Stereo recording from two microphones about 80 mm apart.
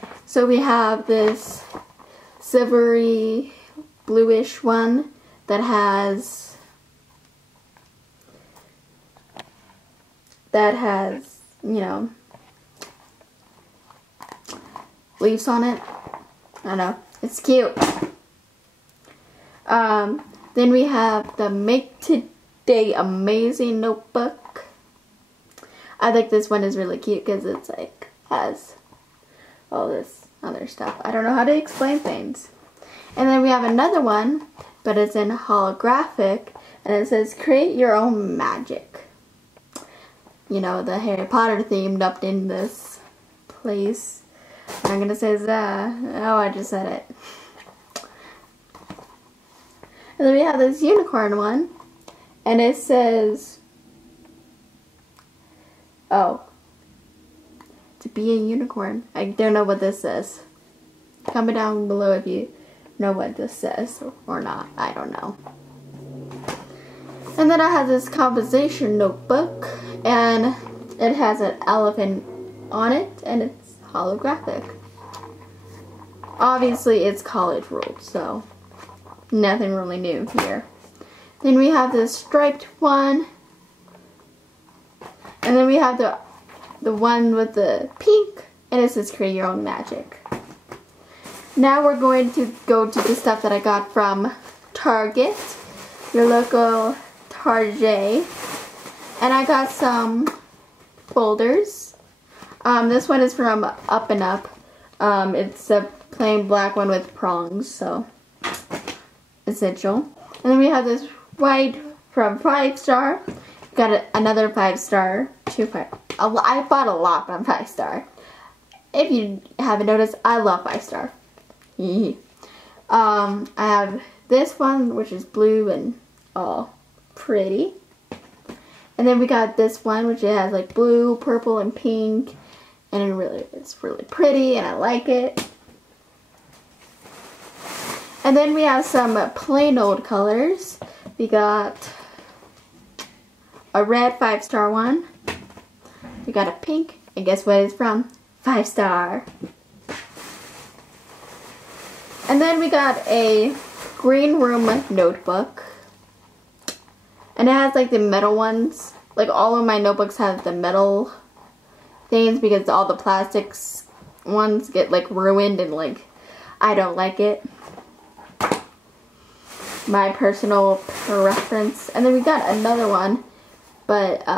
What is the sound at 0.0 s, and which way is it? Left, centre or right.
Speech, centre.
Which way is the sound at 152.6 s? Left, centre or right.
Centre.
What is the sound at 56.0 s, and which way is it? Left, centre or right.
Speech, centre.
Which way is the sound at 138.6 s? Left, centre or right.
Centre.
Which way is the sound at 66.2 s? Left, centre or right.
Centre.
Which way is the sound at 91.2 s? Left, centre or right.
Centre.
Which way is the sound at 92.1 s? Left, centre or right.
Centre.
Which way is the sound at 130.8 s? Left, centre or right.
Centre.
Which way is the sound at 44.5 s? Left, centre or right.
Centre.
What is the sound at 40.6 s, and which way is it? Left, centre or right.
Speech, centre.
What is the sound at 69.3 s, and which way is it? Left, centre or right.
Speech, centre.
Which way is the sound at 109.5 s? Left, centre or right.
Centre.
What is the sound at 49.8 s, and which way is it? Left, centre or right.
A woman's voice, centre.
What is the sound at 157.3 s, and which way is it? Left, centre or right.
Speech, centre.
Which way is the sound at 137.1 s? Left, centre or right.
Centre.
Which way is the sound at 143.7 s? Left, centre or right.
Centre.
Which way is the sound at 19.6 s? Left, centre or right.
Centre.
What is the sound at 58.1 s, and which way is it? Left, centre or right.
Speech, centre.